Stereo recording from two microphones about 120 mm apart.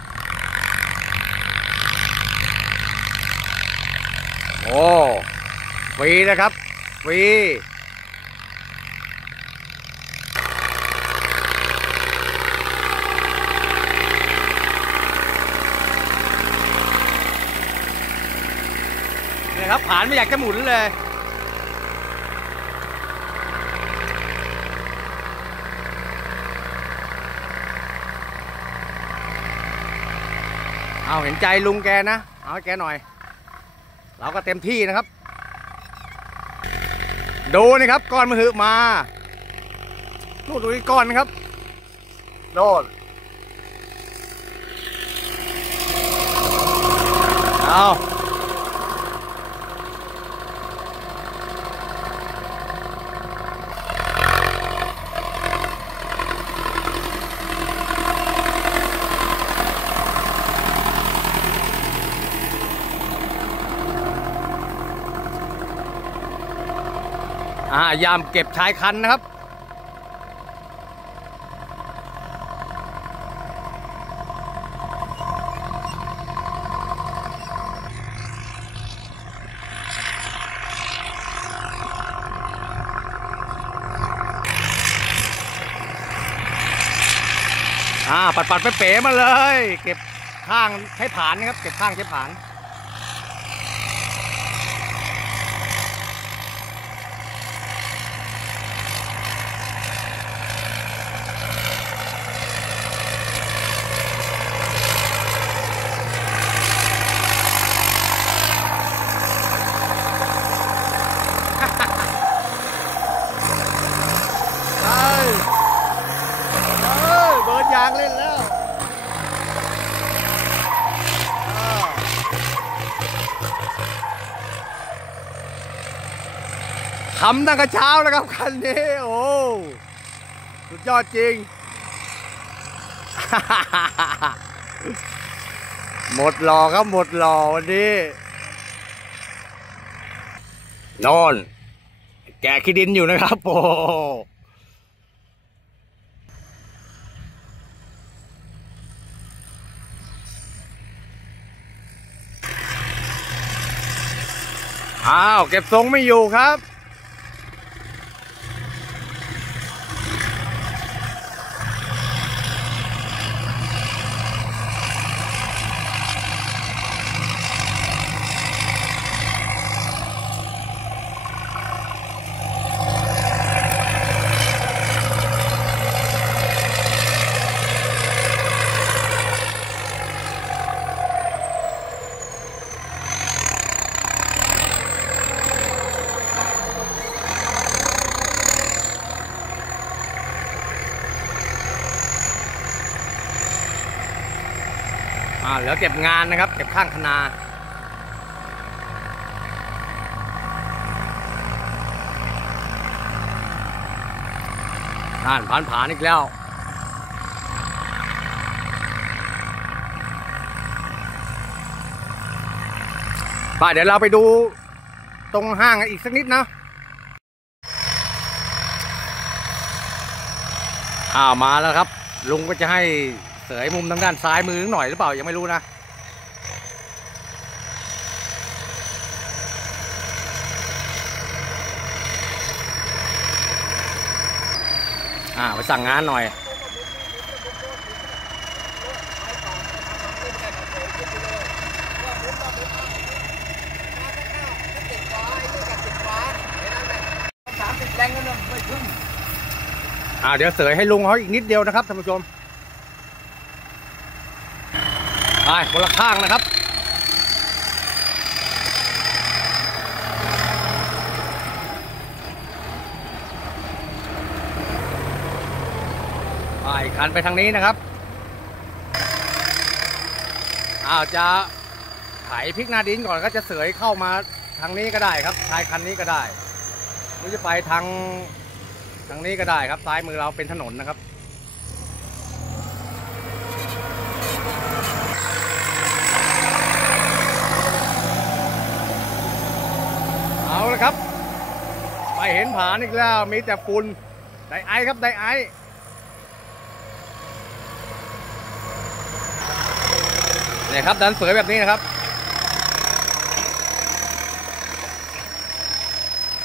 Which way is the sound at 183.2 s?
5° right (ahead or behind).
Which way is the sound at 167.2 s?
Centre (ahead or behind).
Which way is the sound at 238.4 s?
5° right (ahead or behind).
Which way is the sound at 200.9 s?
25° right (ahead or behind).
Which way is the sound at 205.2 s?
Centre (ahead or behind).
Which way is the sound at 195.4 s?
Centre (ahead or behind).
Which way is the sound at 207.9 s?
5° right (ahead or behind).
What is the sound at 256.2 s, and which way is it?
Vehicle, 10° right (ahead or behind).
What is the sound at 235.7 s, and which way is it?
Speech, centre (ahead or behind).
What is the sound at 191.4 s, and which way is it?
Vehicle, centre (ahead or behind).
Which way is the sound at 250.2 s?
10° left (ahead or behind).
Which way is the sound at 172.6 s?
40° left (ahead or behind).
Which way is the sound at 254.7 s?
15° right (ahead or behind).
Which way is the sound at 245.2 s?
35° right (ahead or behind).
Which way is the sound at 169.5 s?
25° left (ahead or behind).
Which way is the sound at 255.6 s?
10° right (ahead or behind).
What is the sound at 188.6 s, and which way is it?
Vehicle, 5° right (ahead or behind).